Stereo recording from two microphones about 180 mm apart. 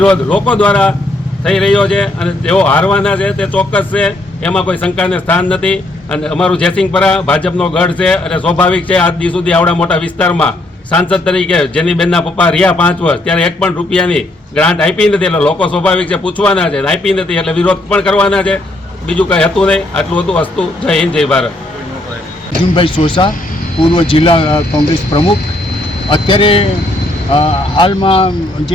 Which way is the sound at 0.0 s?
5° left (ahead or behind).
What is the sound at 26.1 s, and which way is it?
Speech, 30° left (ahead or behind).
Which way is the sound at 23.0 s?
30° left (ahead or behind).